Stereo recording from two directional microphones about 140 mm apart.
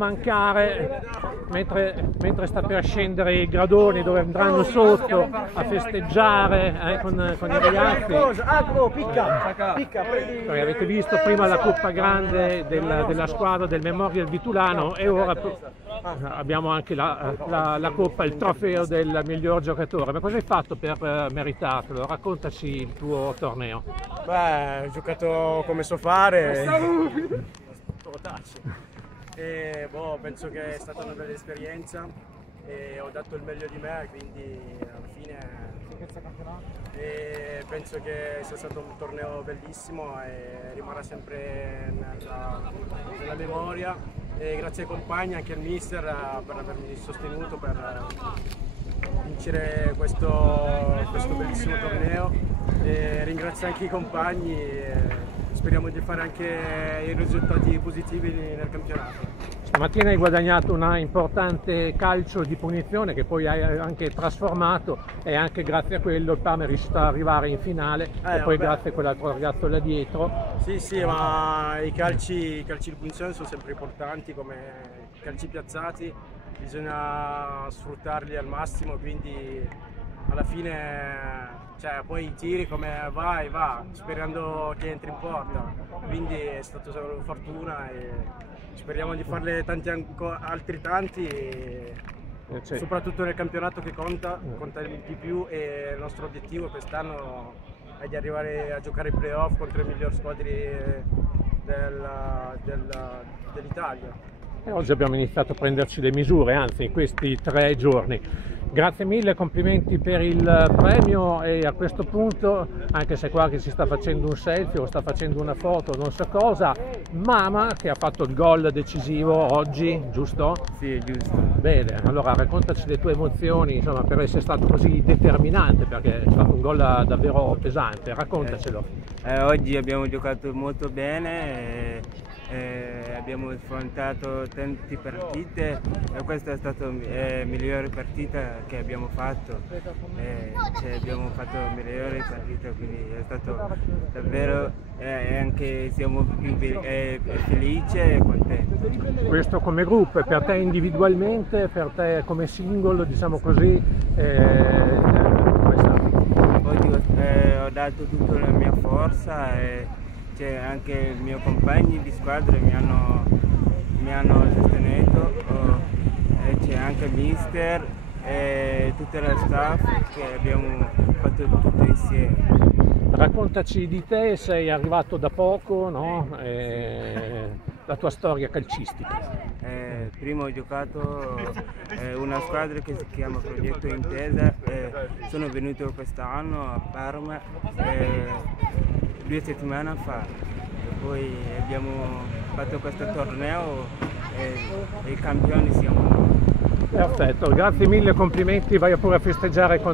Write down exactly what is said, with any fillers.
mancare mentre, mentre sta per scendere i gradoni dove andranno sotto a festeggiare eh, con, con i ragazzi. Agro, picca, picca, prendi... Avete visto prima la coppa grande del, della squadra del Memorial Vitulano e ora abbiamo anche la, la, la coppa, il trofeo del miglior giocatore. Ma cosa hai fatto per meritarlo? Raccontaci il tuo torneo. Beh, ho giocato come so fare. E, boh, penso che è stata una bella esperienza e ho dato il meglio di me, quindi alla fine e penso che sia stato un torneo bellissimo e rimarrà sempre nella, nella memoria. E grazie ai compagni, anche al mister per avermi sostenuto per vincere questo, questo bellissimo torneo. E ringrazio anche i compagni e speriamo di fare anche i risultati positivi nel campionato. Stamattina hai guadagnato una importante calcio di punizione che poi hai anche trasformato e anche grazie a quello il Parma è riuscito ad arrivare in finale eh, e poi vabbè. Grazie a quell'altro ragazzo là dietro. Sì, sì, ma i calci, i calci di punizione sono sempre importanti come i calci piazzati, bisogna sfruttarli al massimo, quindi alla fine cioè, poi i tiri come vai, va, sperando che entri in porta, quindi è stata solo fortuna e speriamo di farle tanti altri tanti, e cioè, soprattutto nel campionato che conta, conta di più e il nostro obiettivo quest'anno è di arrivare a giocare i playoff contro le migliori squadre dell'Italia. Dell e oggi abbiamo iniziato a prenderci le misure, anzi in questi tre giorni. Grazie mille, complimenti per il premio e a questo punto, anche se qua che si sta facendo un selfie o sta facendo una foto, non so cosa, Mama che ha fatto il gol decisivo oggi, giusto? Sì, giusto. Bene, allora raccontaci le tue emozioni, insomma, per essere stato così determinante, perché è stato un gol davvero pesante, raccontacelo. Eh, eh, oggi abbiamo giocato molto bene. E... Eh, abbiamo affrontato tante partite e questa è stata la eh, migliore partita che abbiamo fatto, eh, cioè abbiamo fatto la migliore partita, quindi è stato davvero eh, anche siamo più eh, felici e contenti. Questo come gruppo e per te individualmente, per te come singolo, diciamo così, eh, come è stato? Oggi eh, ho dato tutta la mia forza e anche i miei compagni di squadra mi hanno, mi hanno sostenuto, c'è anche il mister e tutta la staff che abbiamo fatto tutto insieme. Raccontaci di te, sei arrivato da poco, no? E la tua storia calcistica. Eh, prima ho giocato eh, una squadra che si chiama Progetto Intesa, eh, sono venuto quest'anno a Parma eh, due settimane fa, e poi abbiamo fatto questo torneo e, e i campioni siamo noi. Perfetto, grazie mille, complimenti, vai pure a festeggiare con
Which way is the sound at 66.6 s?
25° right (ahead or behind).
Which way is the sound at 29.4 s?
5° left (ahead or behind).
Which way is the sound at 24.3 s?
5° left (ahead or behind).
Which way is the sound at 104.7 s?
20° right (ahead or behind).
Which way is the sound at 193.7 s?
5° left (ahead or behind).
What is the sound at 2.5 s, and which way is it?
A man's voice, 10° right (ahead or behind).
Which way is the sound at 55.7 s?
15° left (ahead or behind).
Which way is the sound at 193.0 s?
Centre (ahead or behind).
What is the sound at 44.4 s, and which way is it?
Speech, 10° left (ahead or behind).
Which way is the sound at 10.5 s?
15° right (ahead or behind).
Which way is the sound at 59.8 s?
35° right (ahead or behind).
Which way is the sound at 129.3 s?
10° left (ahead or behind).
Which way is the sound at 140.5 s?
40° left (ahead or behind).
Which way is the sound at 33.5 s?
5° right (ahead or behind).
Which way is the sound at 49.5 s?
5° left (ahead or behind).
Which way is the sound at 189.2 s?
5° left (ahead or behind).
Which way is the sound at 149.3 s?
20° right (ahead or behind).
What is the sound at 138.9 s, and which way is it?
Speech, 5° left (ahead or behind).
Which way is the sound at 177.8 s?
30° right (ahead or behind).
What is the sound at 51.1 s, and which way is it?
Speech, 50° left (ahead or behind).